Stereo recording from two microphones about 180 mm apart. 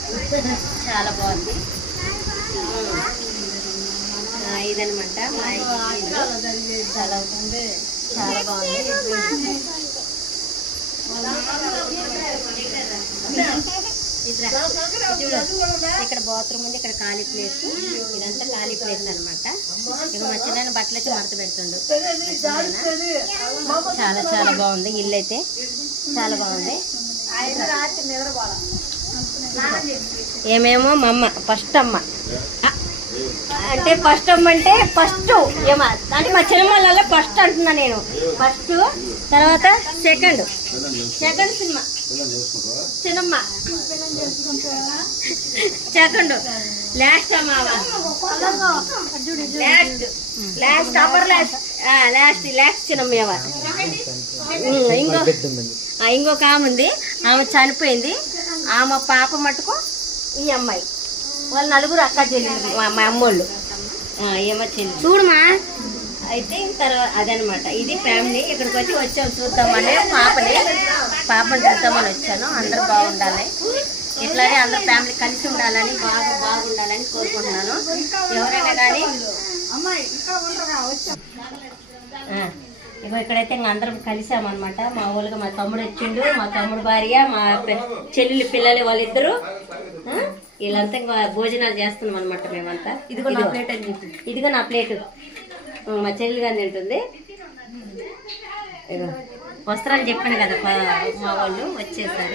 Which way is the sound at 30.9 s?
40° right (ahead or behind).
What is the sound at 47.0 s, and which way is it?
Speech, 55° right (ahead or behind).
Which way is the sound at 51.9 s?
50° right (ahead or behind).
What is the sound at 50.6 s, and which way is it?
Speech, 55° left (ahead or behind).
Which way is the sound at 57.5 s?
5° right (ahead or behind).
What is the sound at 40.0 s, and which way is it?
Cricket, 60° left (ahead or behind).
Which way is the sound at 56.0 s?
35° right (ahead or behind).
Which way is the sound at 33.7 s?
Centre (ahead or behind).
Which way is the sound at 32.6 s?
35° left (ahead or behind).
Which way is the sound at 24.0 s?
60° right (ahead or behind).